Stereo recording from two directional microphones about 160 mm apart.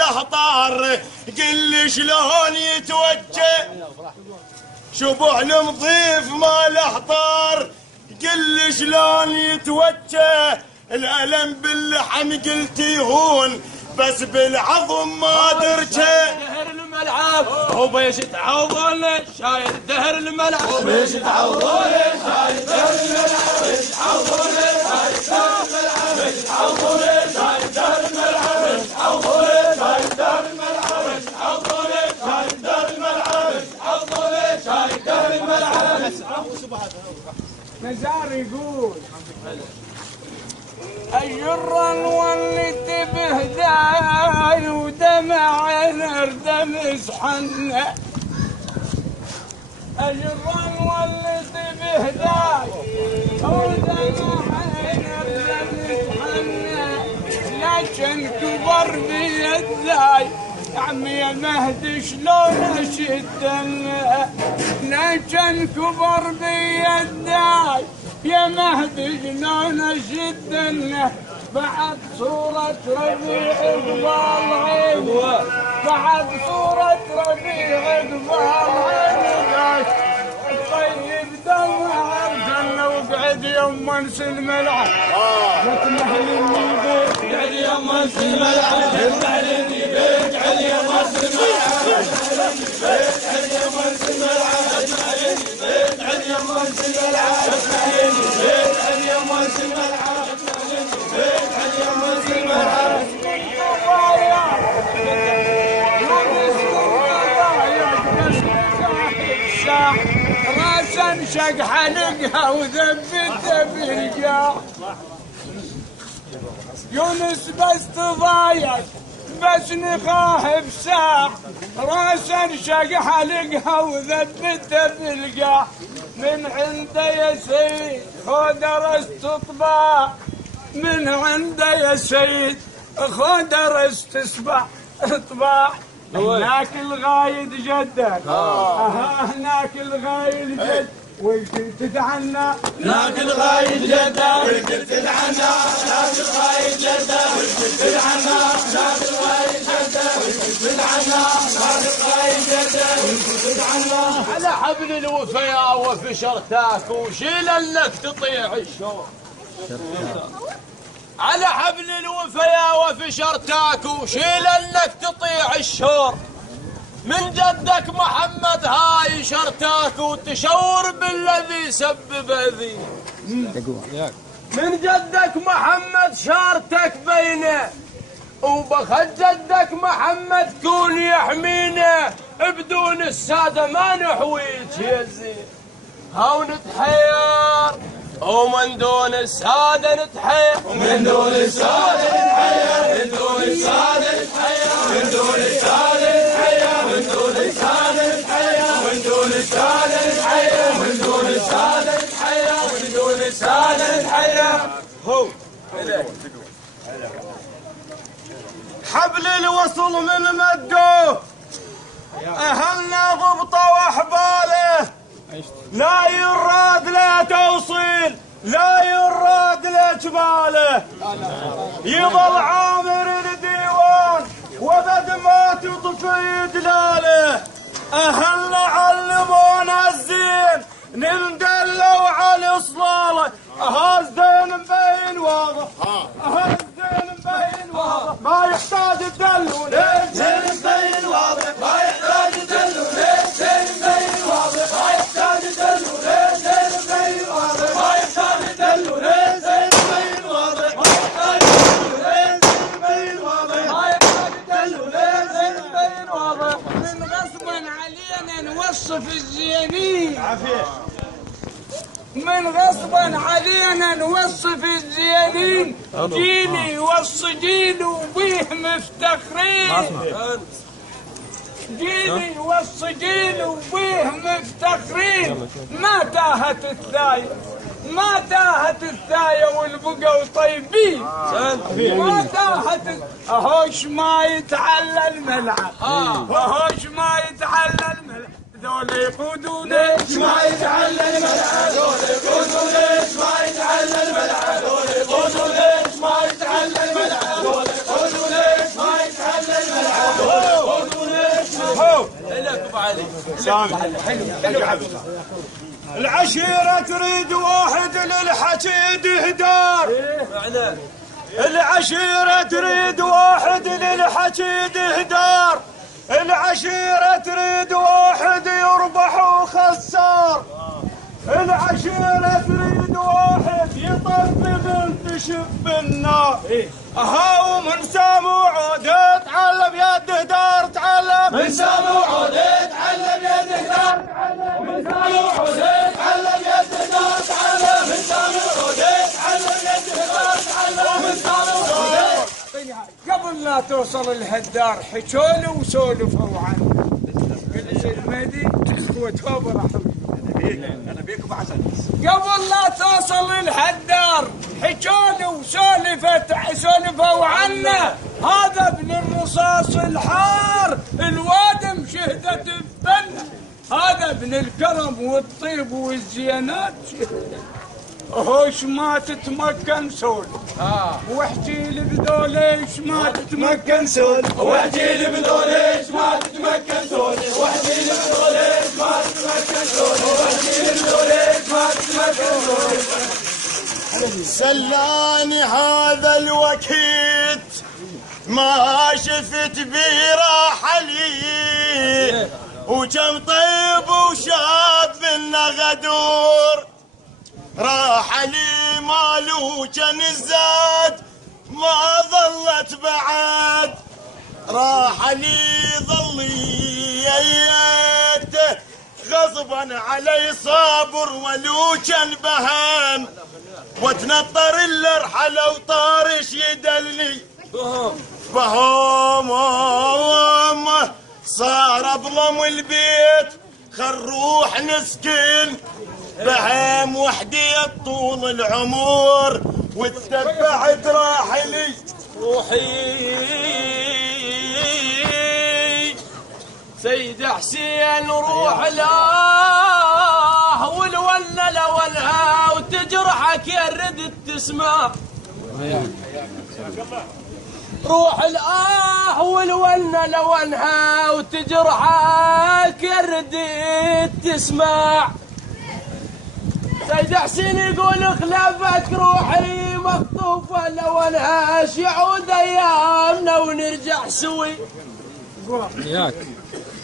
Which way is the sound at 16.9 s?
15° left (ahead or behind).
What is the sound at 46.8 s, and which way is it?
Speech, 5° right (ahead or behind).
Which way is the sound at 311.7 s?
Centre (ahead or behind).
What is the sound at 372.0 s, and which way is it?
A man's voice, 5° left (ahead or behind).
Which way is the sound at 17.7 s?
5° left (ahead or behind).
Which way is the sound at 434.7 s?
5° left (ahead or behind).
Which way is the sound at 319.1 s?
25° right (ahead or behind).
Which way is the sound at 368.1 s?
5° left (ahead or behind).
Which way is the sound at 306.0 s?
15° right (ahead or behind).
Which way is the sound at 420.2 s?
5° left (ahead or behind).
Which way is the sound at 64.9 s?
10° right (ahead or behind).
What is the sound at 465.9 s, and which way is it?
Speech, 30° left (ahead or behind).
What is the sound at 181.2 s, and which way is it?
A man's voice, 15° left (ahead or behind).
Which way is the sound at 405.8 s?
40° right (ahead or behind).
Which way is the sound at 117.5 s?
15° left (ahead or behind).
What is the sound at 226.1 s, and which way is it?
Speech, 5° left (ahead or behind).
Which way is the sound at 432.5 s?
30° left (ahead or behind).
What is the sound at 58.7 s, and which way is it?
Speech, centre (ahead or behind).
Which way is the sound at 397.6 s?
5° left (ahead or behind).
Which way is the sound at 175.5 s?
10° right (ahead or behind).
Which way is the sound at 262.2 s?
10° right (ahead or behind).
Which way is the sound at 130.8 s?
15° left (ahead or behind).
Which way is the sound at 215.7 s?
15° left (ahead or behind).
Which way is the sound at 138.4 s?
20° left (ahead or behind).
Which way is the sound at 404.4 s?
25° right (ahead or behind).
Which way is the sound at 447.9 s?
20° right (ahead or behind).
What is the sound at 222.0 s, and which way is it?
A man's voice, 5° right (ahead or behind).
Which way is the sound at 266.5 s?
5° right (ahead or behind).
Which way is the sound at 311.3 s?
15° right (ahead or behind).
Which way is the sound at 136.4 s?
5° left (ahead or behind).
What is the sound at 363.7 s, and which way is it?
A man's voice, centre (ahead or behind).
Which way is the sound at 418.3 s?
5° left (ahead or behind).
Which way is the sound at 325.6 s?
5° left (ahead or behind).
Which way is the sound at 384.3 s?
30° left (ahead or behind).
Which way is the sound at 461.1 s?
5° left (ahead or behind).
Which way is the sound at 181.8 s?
Centre (ahead or behind).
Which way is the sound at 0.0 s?
Centre (ahead or behind).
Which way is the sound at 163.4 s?
Centre (ahead or behind).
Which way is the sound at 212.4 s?
5° left (ahead or behind).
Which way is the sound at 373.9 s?
45° right (ahead or behind).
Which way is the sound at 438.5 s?
5° left (ahead or behind).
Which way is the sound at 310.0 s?
20° left (ahead or behind).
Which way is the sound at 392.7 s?
5° right (ahead or behind).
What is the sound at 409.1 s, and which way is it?
A man's voice, 5° right (ahead or behind).